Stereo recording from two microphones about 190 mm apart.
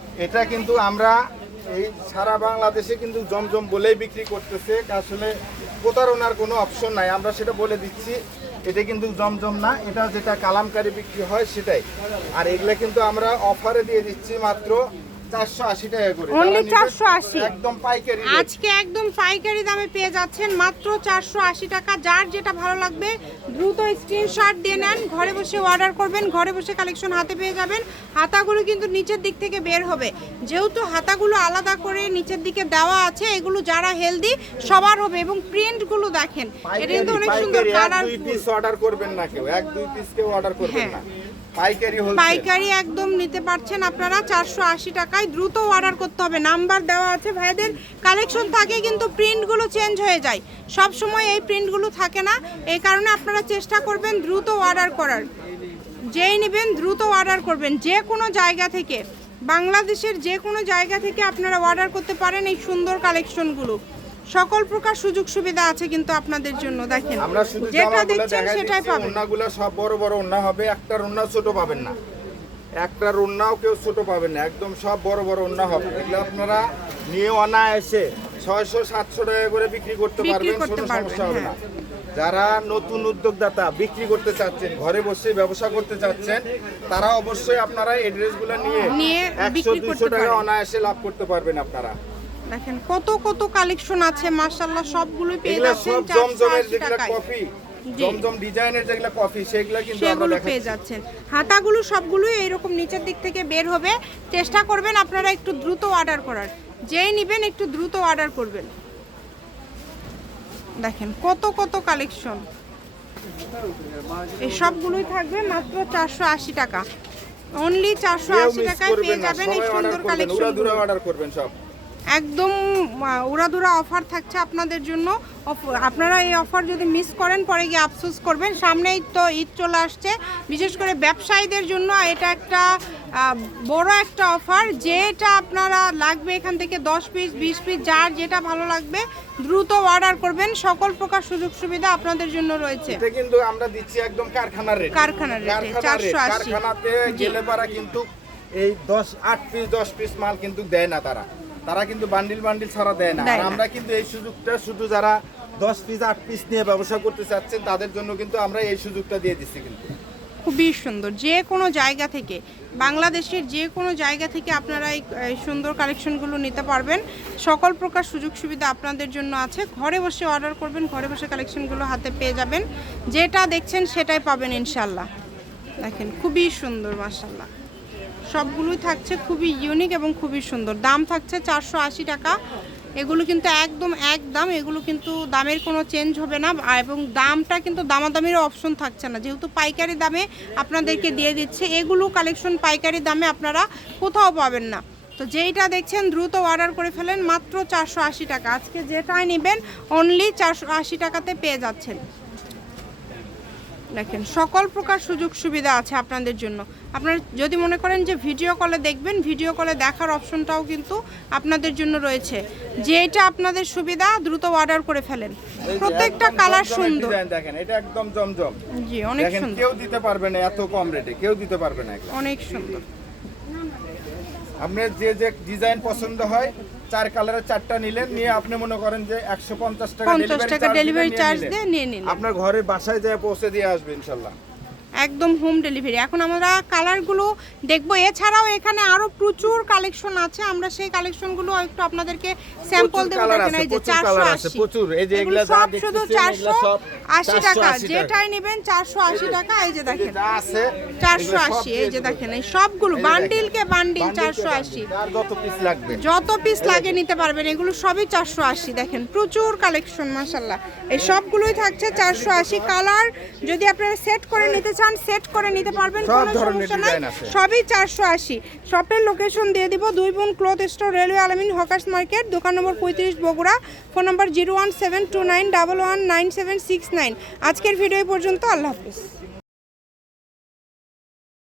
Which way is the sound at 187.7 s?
Centre (ahead or behind).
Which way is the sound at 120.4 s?
10° left (ahead or behind).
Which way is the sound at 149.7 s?
Centre (ahead or behind).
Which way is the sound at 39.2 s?
10° left (ahead or behind).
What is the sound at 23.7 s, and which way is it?
Speech, 5° left (ahead or behind).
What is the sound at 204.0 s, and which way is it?
Speech, centre (ahead or behind).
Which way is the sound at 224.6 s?
10° left (ahead or behind).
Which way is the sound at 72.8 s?
5° right (ahead or behind).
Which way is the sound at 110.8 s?
Centre (ahead or behind).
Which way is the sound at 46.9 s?
5° left (ahead or behind).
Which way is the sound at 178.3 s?
5° right (ahead or behind).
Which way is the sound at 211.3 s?
Centre (ahead or behind).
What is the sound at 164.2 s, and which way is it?
A woman's voice, centre (ahead or behind).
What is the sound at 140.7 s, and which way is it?
Speech, 5° left (ahead or behind).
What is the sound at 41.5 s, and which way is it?
Speech, 10° left (ahead or behind).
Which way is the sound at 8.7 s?
5° left (ahead or behind).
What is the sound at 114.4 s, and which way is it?
Speech, centre (ahead or behind).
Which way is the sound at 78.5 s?
5° left (ahead or behind).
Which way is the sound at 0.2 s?
5° left (ahead or behind).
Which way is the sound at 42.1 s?
5° right (ahead or behind).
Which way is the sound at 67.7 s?
5° left (ahead or behind).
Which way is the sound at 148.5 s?
15° right (ahead or behind).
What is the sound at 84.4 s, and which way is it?
A man's voice, 5° left (ahead or behind).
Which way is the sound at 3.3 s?
5° right (ahead or behind).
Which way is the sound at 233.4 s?
Centre (ahead or behind).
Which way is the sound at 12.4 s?
10° right (ahead or behind).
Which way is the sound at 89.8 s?
10° right (ahead or behind).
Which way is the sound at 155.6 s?
20° right (ahead or behind).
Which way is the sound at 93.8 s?
Centre (ahead or behind).